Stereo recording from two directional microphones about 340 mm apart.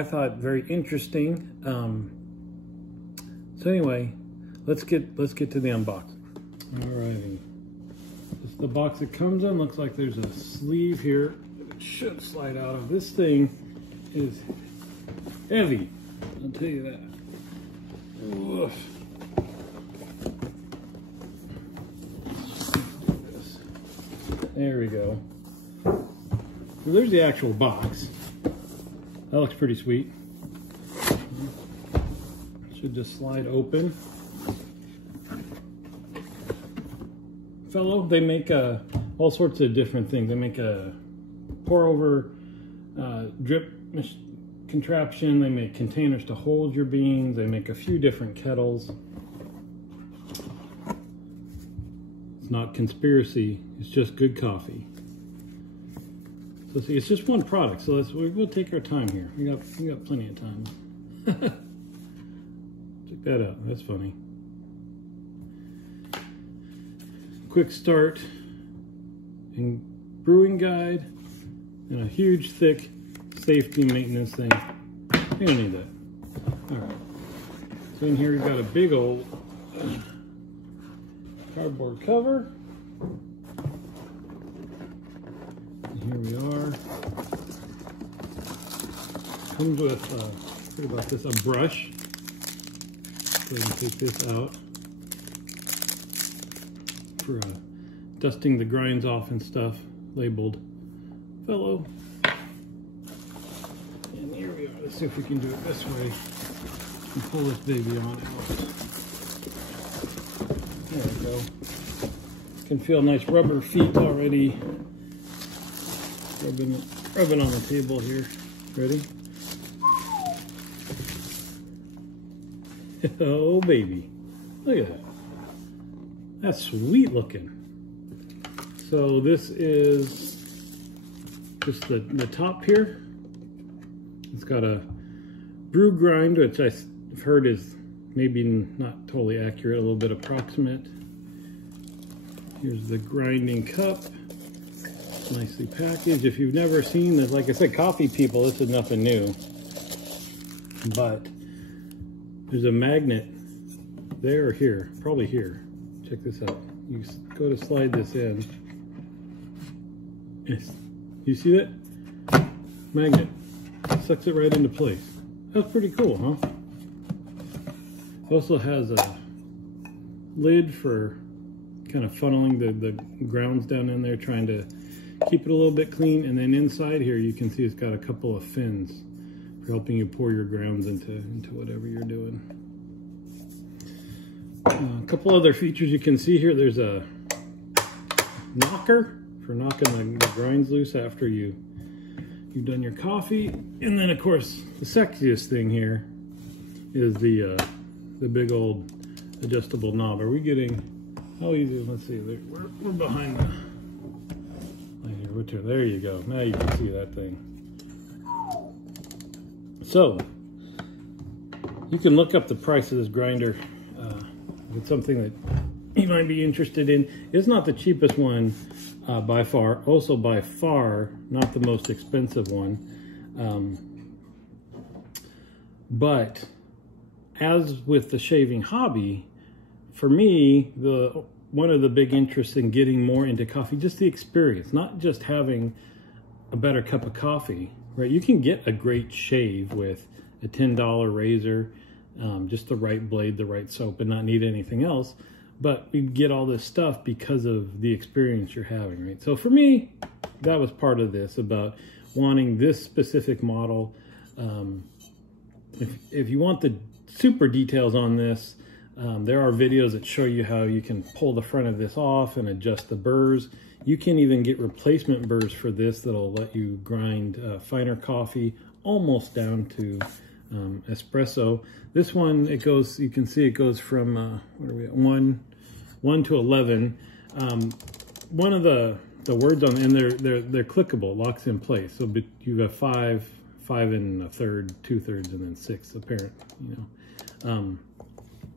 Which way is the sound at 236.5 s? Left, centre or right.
Left.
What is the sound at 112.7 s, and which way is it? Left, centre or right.
Speech, centre.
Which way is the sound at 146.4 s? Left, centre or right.
Left.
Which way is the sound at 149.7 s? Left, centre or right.
Centre.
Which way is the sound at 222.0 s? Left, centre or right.
Left.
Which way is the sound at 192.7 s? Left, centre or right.
Left.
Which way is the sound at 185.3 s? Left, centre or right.
Left.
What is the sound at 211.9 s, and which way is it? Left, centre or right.
Speech, centre.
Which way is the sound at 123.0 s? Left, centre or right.
Left.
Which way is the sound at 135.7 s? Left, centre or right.
Left.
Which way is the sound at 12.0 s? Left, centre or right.
Left.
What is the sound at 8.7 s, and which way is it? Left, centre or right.
Speech, left.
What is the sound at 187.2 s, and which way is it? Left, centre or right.
Tick-tock, centre.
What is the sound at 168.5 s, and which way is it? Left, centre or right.
Speech, left.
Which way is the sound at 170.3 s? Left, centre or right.
Left.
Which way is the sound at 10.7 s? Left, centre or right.
Left.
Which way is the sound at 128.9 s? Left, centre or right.
Left.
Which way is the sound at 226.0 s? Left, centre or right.
Left.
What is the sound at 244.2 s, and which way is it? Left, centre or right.
Speech, left.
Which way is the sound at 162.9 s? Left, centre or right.
Left.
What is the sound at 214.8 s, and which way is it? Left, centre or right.
A man's voice, left.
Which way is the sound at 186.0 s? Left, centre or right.
Left.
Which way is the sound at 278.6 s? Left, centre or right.
Left.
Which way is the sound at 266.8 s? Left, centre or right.
Left.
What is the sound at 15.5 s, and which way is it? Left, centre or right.
Speech, left.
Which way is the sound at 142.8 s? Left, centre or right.
Left.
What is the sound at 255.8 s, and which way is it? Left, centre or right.
Speech, left.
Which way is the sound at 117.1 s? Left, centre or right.
Left.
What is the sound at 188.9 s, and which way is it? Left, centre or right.
Speech, left.